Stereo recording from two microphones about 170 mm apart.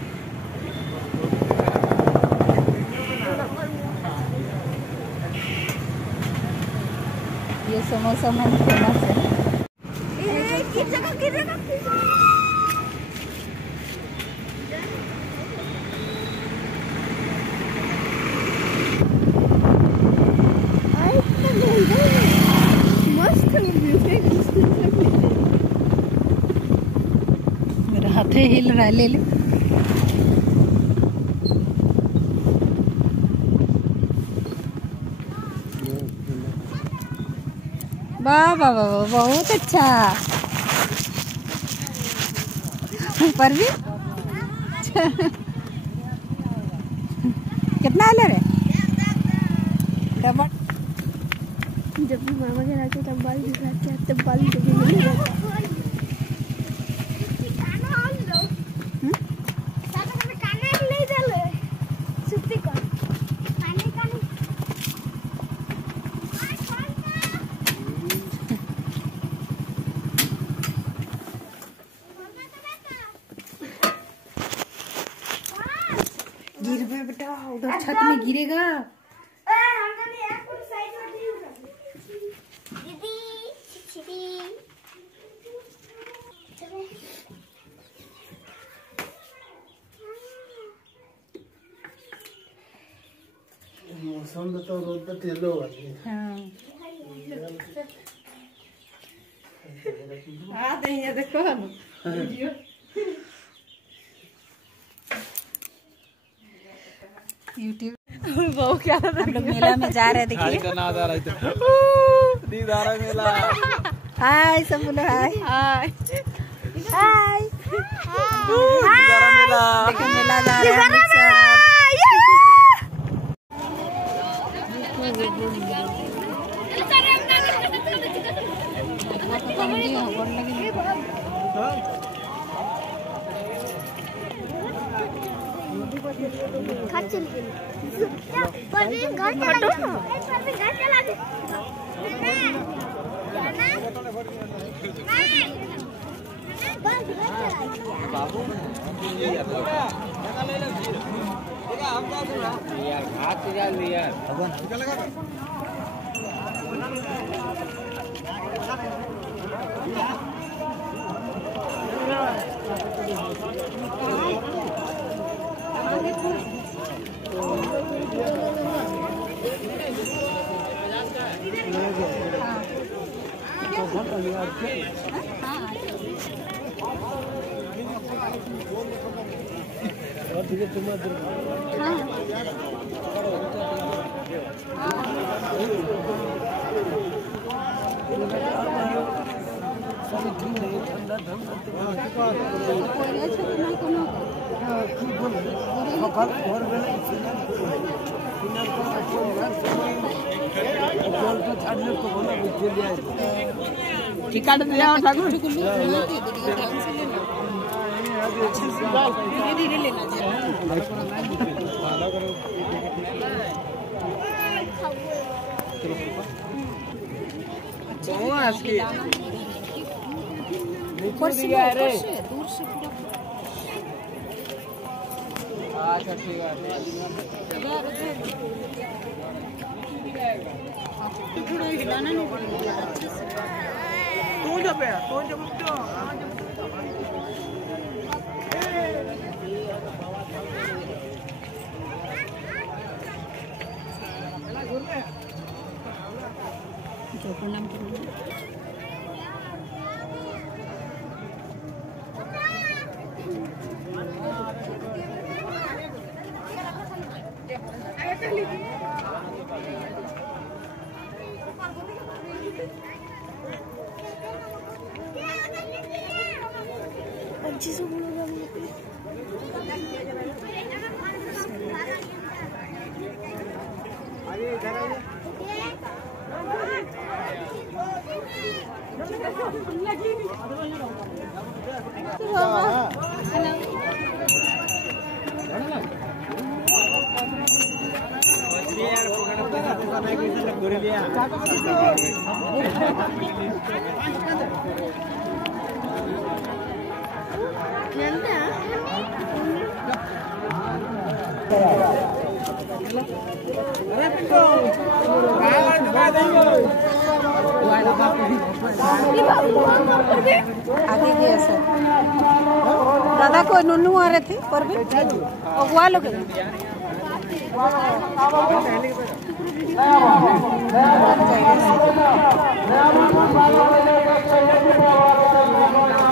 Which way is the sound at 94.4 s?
10° left (ahead or behind).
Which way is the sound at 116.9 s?
10° right (ahead or behind).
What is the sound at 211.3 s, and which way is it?
Run, 35° right (ahead or behind).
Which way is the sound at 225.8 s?
30° right (ahead or behind).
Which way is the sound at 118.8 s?
5° right (ahead or behind).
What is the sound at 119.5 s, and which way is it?
Speech, 15° left (ahead or behind).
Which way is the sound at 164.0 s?
40° left (ahead or behind).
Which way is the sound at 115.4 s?
5° right (ahead or behind).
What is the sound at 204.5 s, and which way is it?
Speech, 25° left (ahead or behind).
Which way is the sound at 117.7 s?
5° left (ahead or behind).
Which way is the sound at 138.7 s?
25° left (ahead or behind).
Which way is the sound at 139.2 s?
10° left (ahead or behind).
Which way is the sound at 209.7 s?
85° left.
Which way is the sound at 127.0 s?
90° left.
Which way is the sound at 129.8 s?
25° left (ahead or behind).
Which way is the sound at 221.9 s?
25° left (ahead or behind).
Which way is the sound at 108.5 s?
30° left (ahead or behind).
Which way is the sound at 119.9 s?
5° left (ahead or behind).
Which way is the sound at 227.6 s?
30° right (ahead or behind).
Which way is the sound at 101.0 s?
55° right (ahead or behind).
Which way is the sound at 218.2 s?
20° left (ahead or behind).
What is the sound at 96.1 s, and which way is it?
Speech, 10° left (ahead or behind).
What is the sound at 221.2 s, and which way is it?
A woman's voice, 20° left (ahead or behind).